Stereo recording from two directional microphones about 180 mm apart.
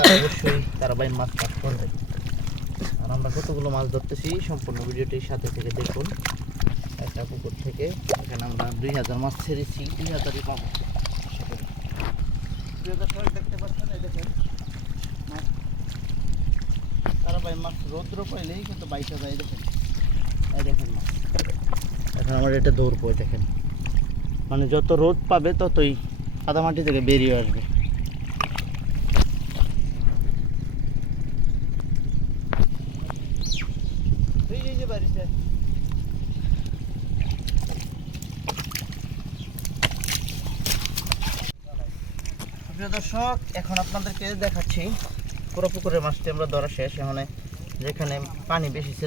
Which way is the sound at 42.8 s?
Centre (ahead or behind).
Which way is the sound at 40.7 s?
40° right (ahead or behind).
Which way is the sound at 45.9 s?
15° right (ahead or behind).